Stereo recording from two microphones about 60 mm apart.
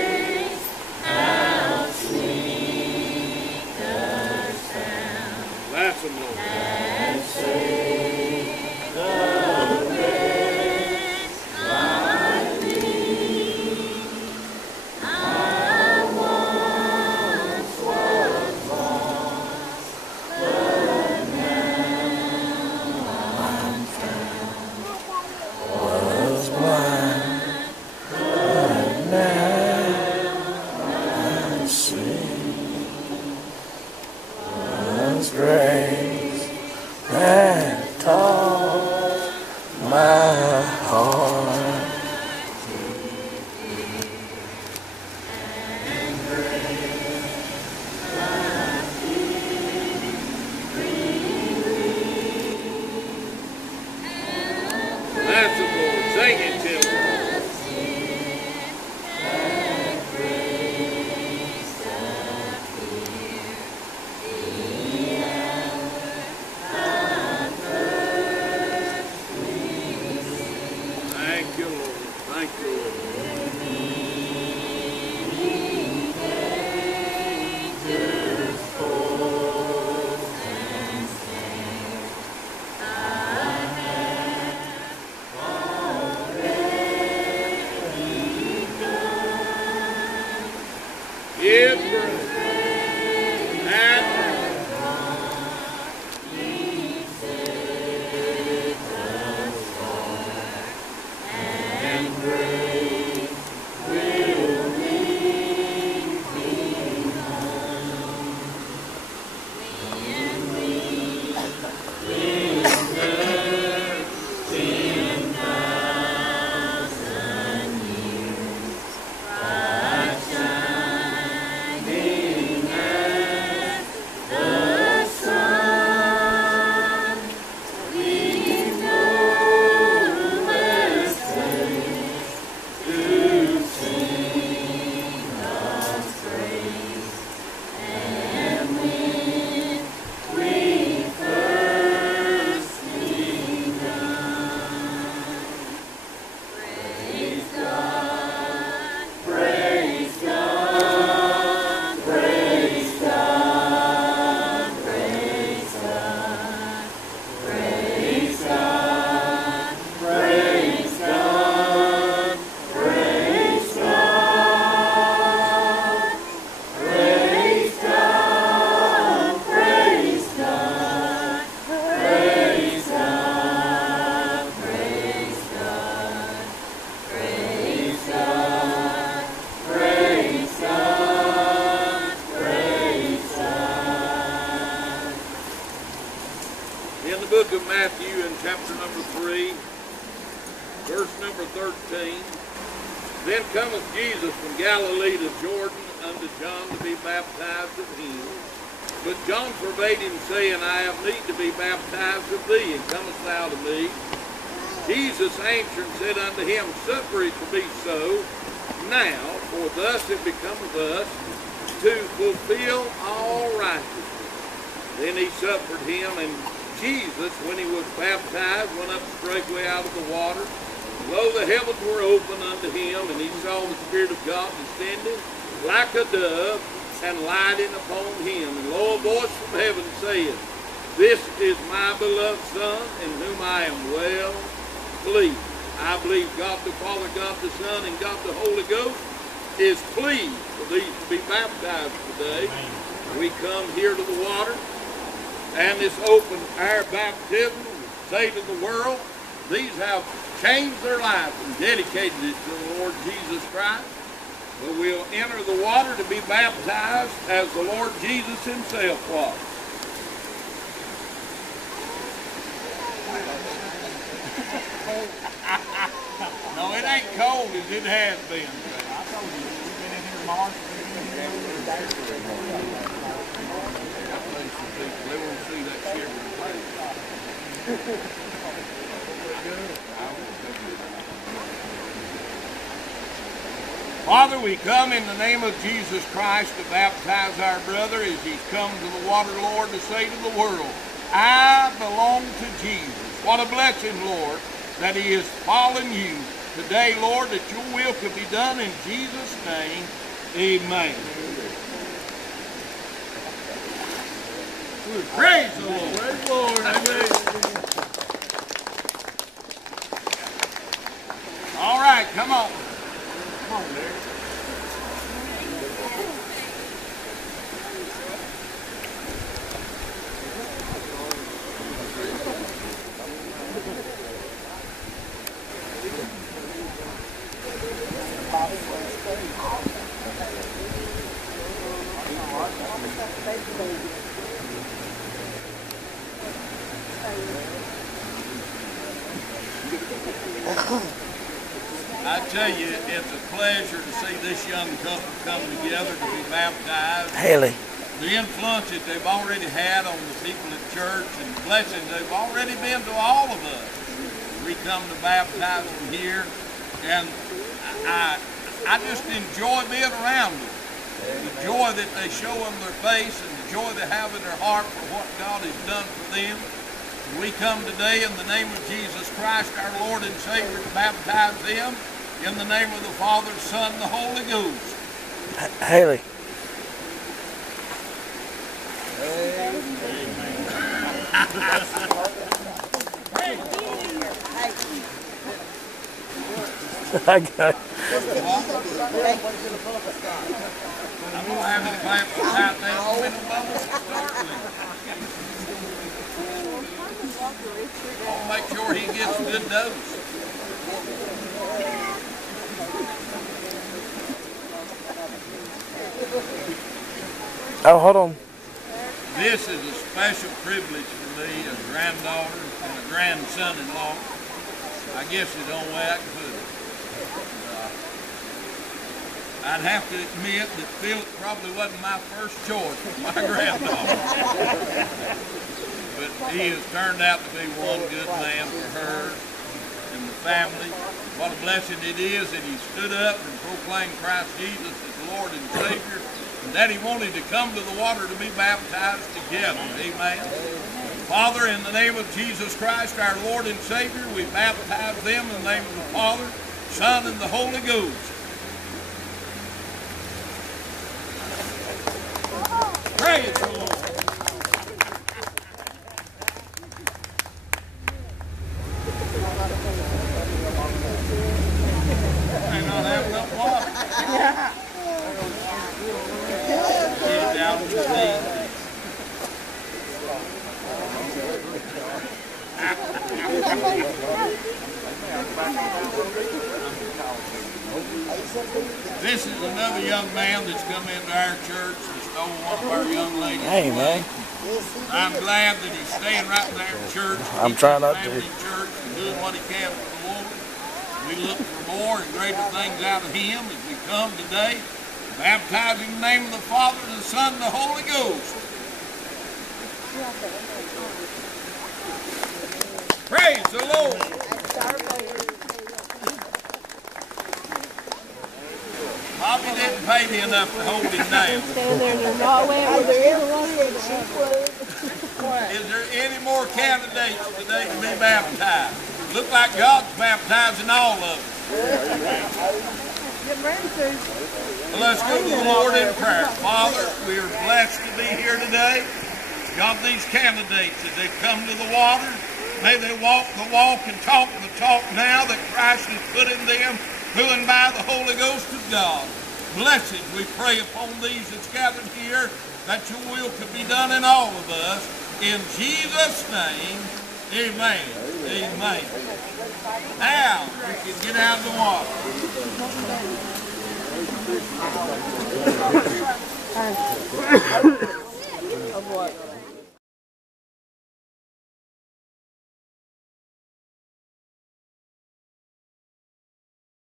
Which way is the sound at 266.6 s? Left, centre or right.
Centre.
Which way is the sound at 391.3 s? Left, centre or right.
Centre.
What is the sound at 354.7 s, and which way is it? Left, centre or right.
Speech, centre.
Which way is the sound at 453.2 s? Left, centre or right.
Right.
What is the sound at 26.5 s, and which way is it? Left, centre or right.
Mantra, right.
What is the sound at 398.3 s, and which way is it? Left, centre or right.
Speech, centre.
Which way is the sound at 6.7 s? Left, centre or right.
Centre.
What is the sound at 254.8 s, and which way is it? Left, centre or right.
Speech, centre.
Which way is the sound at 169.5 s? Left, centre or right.
Right.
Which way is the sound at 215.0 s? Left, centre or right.
Centre.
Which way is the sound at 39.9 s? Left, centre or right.
Right.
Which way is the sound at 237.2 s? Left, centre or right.
Centre.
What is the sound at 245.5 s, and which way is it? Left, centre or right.
Speech, centre.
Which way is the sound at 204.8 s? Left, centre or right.
Centre.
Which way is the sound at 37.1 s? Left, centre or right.
Centre.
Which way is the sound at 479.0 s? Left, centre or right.
Centre.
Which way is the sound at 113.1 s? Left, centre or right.
Centre.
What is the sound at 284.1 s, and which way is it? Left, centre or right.
Speech, centre.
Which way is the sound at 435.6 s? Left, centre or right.
Left.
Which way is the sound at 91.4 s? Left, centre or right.
Left.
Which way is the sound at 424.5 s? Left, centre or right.
Right.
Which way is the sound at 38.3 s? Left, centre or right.
Right.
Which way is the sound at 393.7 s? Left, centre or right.
Left.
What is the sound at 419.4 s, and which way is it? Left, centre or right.
Speech, centre.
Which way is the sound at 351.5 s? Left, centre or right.
Centre.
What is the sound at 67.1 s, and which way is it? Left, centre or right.
Music, centre.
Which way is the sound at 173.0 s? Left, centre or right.
Centre.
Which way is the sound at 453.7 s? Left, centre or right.
Right.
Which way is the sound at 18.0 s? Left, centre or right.
Right.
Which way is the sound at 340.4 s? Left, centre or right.
Right.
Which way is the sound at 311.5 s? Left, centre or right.
Right.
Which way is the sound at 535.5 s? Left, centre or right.
Centre.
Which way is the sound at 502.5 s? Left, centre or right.
Left.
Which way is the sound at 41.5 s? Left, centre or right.
Centre.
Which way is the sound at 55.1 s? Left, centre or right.
Centre.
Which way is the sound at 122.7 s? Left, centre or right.
Centre.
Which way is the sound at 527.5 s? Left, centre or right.
Right.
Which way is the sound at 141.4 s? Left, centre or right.
Centre.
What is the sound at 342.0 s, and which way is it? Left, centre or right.
Speech, centre.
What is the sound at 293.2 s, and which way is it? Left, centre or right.
Speech, centre.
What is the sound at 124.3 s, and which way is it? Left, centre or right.
A capella, centre.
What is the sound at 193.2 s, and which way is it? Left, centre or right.
Speech, centre.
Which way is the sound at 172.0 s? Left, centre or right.
Centre.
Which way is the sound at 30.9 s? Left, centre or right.
Right.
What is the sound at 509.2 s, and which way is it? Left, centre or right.
A man's voice, centre.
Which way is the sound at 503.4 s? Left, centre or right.
Left.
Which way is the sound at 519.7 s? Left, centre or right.
Centre.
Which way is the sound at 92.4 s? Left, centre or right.
Left.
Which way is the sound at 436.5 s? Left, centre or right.
Centre.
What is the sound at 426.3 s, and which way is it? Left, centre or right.
Speech, centre.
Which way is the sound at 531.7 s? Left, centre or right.
Centre.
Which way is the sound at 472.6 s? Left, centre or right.
Centre.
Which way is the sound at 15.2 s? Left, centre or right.
Right.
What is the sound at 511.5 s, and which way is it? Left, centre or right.
Speech, right.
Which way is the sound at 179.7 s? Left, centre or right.
Centre.